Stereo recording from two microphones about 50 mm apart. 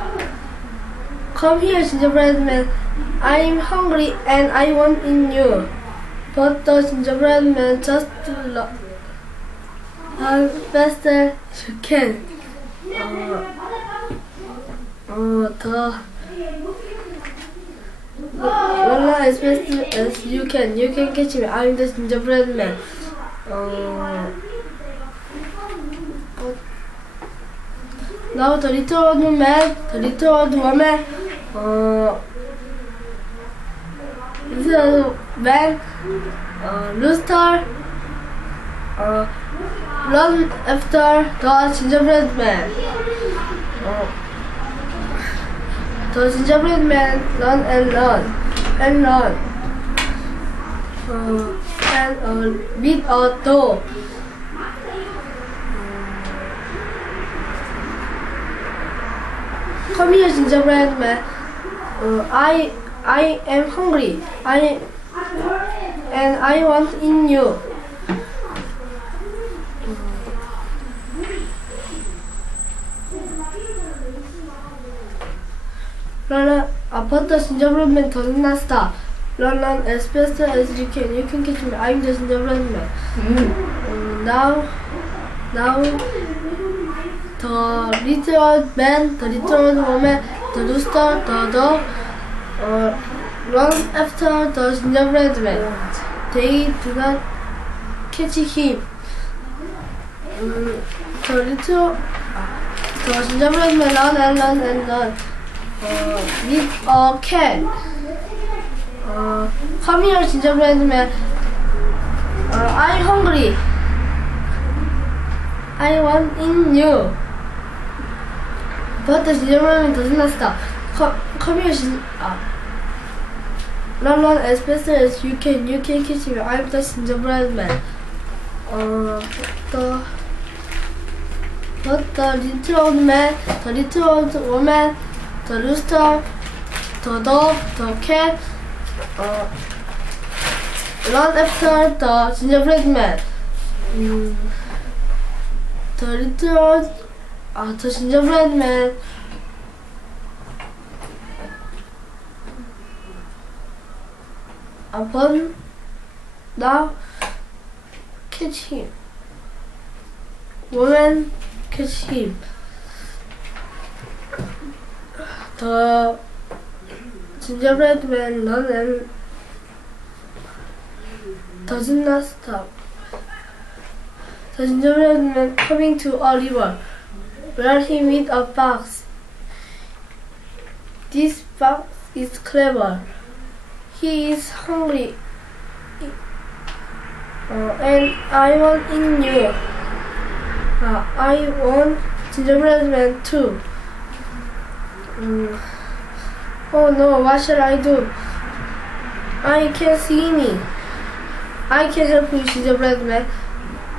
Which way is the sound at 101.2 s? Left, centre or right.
Centre.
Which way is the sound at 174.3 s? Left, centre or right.
Centre.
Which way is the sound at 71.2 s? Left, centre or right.
Centre.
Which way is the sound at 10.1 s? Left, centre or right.
Centre.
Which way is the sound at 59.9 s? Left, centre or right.
Centre.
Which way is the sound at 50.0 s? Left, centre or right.
Right.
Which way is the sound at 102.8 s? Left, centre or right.
Centre.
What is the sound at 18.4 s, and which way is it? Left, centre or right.
A woman's voice, centre.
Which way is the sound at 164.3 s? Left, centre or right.
Centre.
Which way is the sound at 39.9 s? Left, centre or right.
Centre.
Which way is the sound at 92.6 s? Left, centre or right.
Centre.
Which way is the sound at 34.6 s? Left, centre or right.
Centre.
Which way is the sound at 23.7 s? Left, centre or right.
Centre.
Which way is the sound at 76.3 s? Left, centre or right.
Centre.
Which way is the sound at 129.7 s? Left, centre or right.
Centre.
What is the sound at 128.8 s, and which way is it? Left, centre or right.
A woman's voice, centre.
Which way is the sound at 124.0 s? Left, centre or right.
Centre.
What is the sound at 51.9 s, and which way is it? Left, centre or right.
A child's voice, centre.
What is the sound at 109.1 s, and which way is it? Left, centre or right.
A woman's voice, centre.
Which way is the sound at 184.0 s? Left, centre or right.
Centre.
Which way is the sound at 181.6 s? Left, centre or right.
Centre.